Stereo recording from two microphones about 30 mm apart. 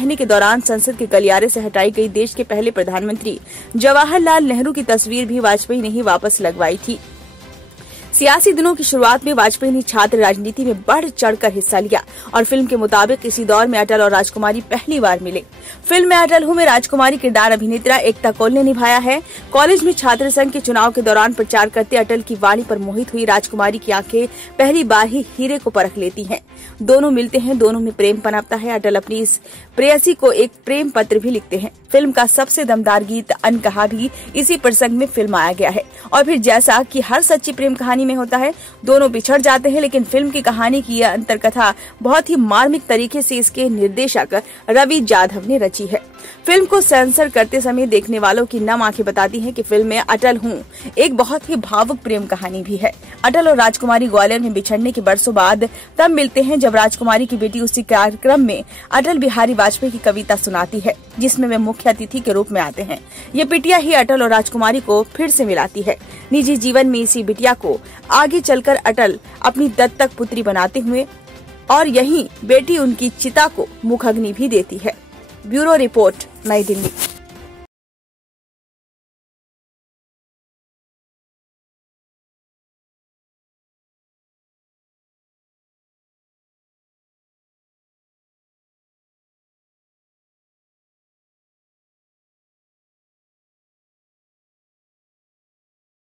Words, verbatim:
महीने के दौरान संसद के गलियारे से हटाई गई देश के पहले प्रधानमंत्री जवाहरलाल नेहरू की तस्वीर भी वाजपेयी ने ही वापस लगवाई थी। सियासी दिनों की शुरुआत में वाजपेयी ने छात्र राजनीति में बढ़ चढ़कर हिस्सा लिया और फिल्म के मुताबिक इसी दौर में अटल और राजकुमारी पहली बार मिले। फिल्म में अटल हूँ में राजकुमारी किरदार अभिनेत्रा एकता कौल ने निभाया है। कॉलेज में छात्र संघ के चुनाव के दौरान प्रचार करते अटल की वाणी पर मोहित हुई राजकुमारी की आंखें पहली बार ही हीरे को परख लेती हैं। दोनों मिलते हैं, दोनों में प्रेम पनपता है। अटल अपनी इस प्रेयसी को एक प्रेम पत्र भी लिखते हैं। फिल्म का सबसे दमदार गीत अनकहा भी इसी प्रसंग में फिल्माया गया है। और फिर जैसा कि हर सच्ची प्रेम कहानी में होता है, दोनों बिछड़ जाते हैं, लेकिन फिल्म की कहानी की यह अंतरकथा बहुत ही मार्मिक तरीके से इसके निर्देशक रवि जाधव ने रची है। फिल्म को सेंसर करते समय देखने वालों की नम आंखें बताती हैं कि फिल्म में अटल हूँ एक बहुत ही भावुक प्रेम कहानी भी है। अटल और राजकुमारी ग्वालियर में बिछड़ने के बरसों बाद तब मिलते हैं जब राजकुमारी की बेटी उसी कार्यक्रम में अटल बिहारी वाजपेयी की कविता सुनाती है, जिसमें वे मुख्य अतिथि के रूप में आते हैं। ये बिटिया ही अटल और राजकुमारी को फिर से मिलाती है। निजी जीवन में इसी बिटिया को आगे चलकर अटल अपनी दत्तक पुत्री बनाते हुए और यही बेटी उनकी चिता को मुखाग्नि भी देती है। ब्यूरो रिपोर्ट, नई दिल्ली।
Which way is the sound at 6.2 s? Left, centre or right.
Left.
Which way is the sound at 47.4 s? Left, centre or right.
Left.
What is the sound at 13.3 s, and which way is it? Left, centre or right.
Speech, left.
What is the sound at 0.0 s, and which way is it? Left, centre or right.
Speech, left.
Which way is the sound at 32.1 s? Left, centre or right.
Left.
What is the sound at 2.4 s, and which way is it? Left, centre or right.
Speech, left.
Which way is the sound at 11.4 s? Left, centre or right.
Left.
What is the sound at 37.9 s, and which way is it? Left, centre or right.
Speech, left.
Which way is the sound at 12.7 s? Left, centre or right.
Left.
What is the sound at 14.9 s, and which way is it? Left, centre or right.
Speech, left.